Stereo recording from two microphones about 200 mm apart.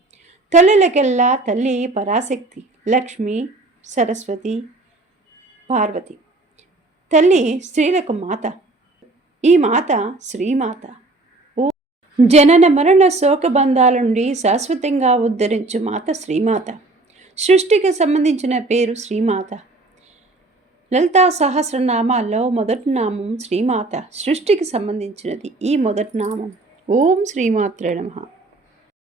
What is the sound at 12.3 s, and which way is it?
A woman's voice, 35° right (ahead or behind).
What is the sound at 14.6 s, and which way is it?
Speech, 35° right (ahead or behind).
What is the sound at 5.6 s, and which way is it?
A woman's voice, 35° right (ahead or behind).